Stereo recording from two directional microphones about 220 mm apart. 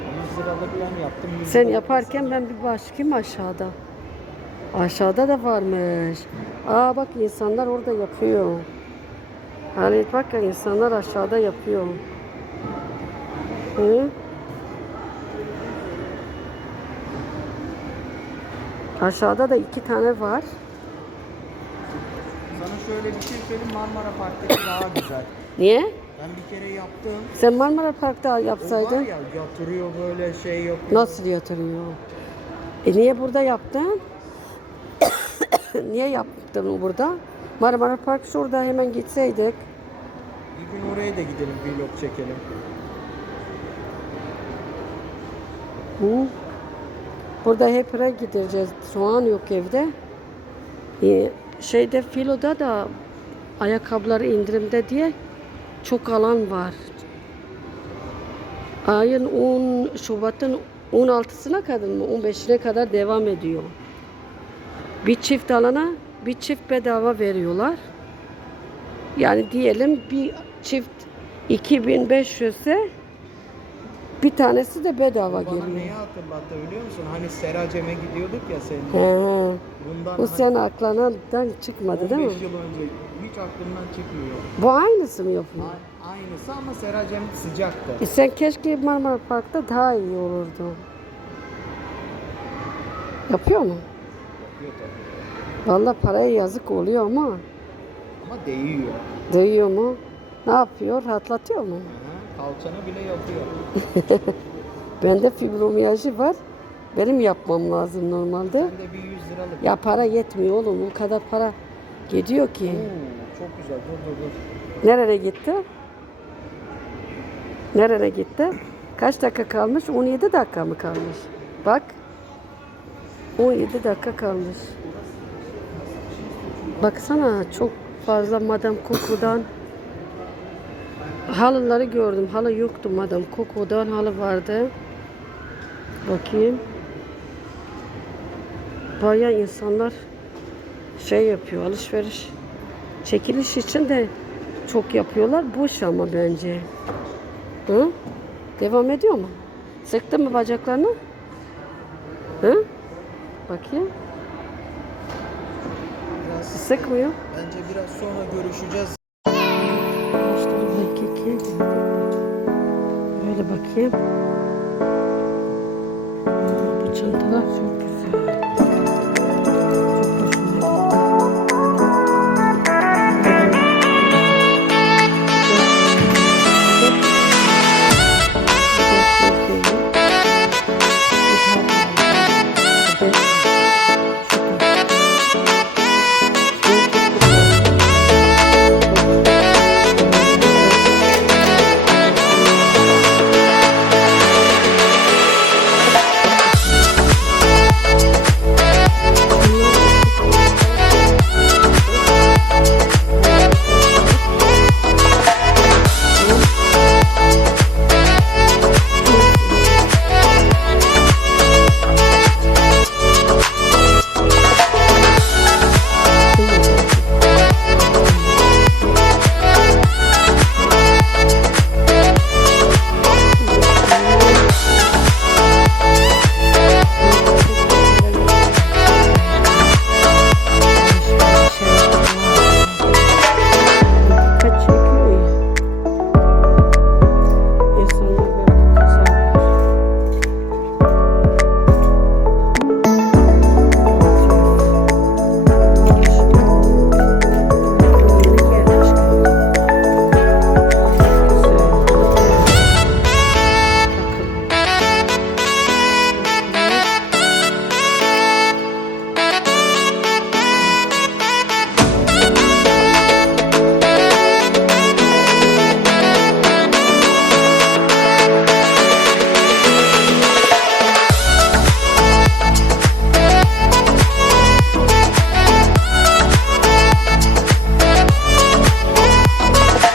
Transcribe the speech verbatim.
yüz liralık ben yaptım. Sen yaparken ben bir başlayayım aşağıda. Aşağıda da varmış. Aa bak insanlar orada yapıyor. Halit bak ya insanlar aşağıda yapıyor. Hı? Aşağıda da iki tane var. Sana şöyle bir şey söyleyeyim, Marmara Park'taki daha güzel. Niye? Ben bir kere yaptım. Sen Marmara Park'ta yapsaydın. O var ya, yatırıyor böyle şey yapıyor. Nasıl yatırıyor? E niye burada yaptın? Niye yaptın burada? Marmara Park şurada, hemen gitseydik. Bir gün oraya da gidelim, vlog çekelim. Hı? Burada hep oraya gideceğiz. Soğan yok evde. Ee, şeyde Filo'da da ayakkabıları indirimde diye çok alan var. Ayın on Şubat'ın on altısına kadar mı on beşine kadar devam ediyor. Bir çift alana bir çift bedava veriyorlar. Yani diyelim bir çift iki bin beş yüzse bir tanesi de bedava bana geliyor. Bana neyi hatırlattı biliyor musun? Hani Seracem'e gidiyorduk ya seninle. He. Bundan bu hani sen aklından çıkmadı değil mi? on beş yıl önce hiç aklımdan çıkmıyor. Bu aynısı mı yapıyor? A- aynısı ama Seracem sıcaktı. E sen keşke Marmara Park'ta daha iyi olurdu. Yapıyor mu? Yapıyor tabii. Vallahi paraya yazık oluyor ama. Ama değiyor. Değiyor mu? Ne yapıyor? Rahatlatıyor mu? Kalçanı bile yapıyor. Bende fibromiyajı var. Benim yapmam lazım normalde. Ben de bir yüz liralık. Ya para yetmiyor oğlum. O kadar para gidiyor ki. Oo, çok güzel. Dur dur dur. Nereye gitti? Nereye gitti? Kaç dakika kalmış? on yedi dakika mı kalmış? Bak. on yedi dakika kalmış. Baksana çok fazla Madame Coco'dan halıları gördüm. Halı yoktu Madame Coco'dan halı vardı. Bakayım. Bayağı insanlar şey yapıyor, alışveriş. Çekiliş için de çok yapıyorlar. Boş ama bence. Hı? Devam ediyor mu? Sıktın mı bacaklarını? Hı? Bakayım. Biraz, sıkmıyor. Bence biraz sonra görüşeceğiz. Böyle bakayım. Bu çantalar çok güzel. Çok hoşuma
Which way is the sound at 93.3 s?
20° left (ahead or behind).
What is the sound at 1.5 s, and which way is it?
Speech, 30° left (ahead or behind).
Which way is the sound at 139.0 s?
5° left (ahead or behind).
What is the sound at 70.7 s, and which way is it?
Speech, 5° right (ahead or behind).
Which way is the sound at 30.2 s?
10° left (ahead or behind).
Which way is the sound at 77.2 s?
5° left (ahead or behind).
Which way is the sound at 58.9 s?
5° right (ahead or behind).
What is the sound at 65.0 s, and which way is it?
Speech, centre (ahead or behind).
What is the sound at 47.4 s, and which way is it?
Speech, 15° left (ahead or behind).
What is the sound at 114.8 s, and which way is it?
Speech, 10° left (ahead or behind).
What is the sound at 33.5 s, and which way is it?
Speech, 20° left (ahead or behind).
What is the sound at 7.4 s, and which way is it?
Speech, 15° left (ahead or behind).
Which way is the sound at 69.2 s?
Centre (ahead or behind).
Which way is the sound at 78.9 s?
15° left (ahead or behind).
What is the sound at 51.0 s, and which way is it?
Speech, 20° left (ahead or behind).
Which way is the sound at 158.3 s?
40° left (ahead or behind).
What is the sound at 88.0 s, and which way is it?
Speech, 20° left (ahead or behind).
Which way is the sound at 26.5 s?
15° left (ahead or behind).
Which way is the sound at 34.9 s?
20° left (ahead or behind).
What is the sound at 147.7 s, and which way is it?
Speech, 15° left (ahead or behind).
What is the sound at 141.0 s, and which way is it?
Speech, centre (ahead or behind).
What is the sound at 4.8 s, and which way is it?
Speech, 35° left (ahead or behind).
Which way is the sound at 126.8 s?
10° left (ahead or behind).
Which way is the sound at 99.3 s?
15° left (ahead or behind).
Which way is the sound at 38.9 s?
35° left (ahead or behind).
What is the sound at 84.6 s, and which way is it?
A woman's voice, 15° left (ahead or behind).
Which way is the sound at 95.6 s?
15° left (ahead or behind).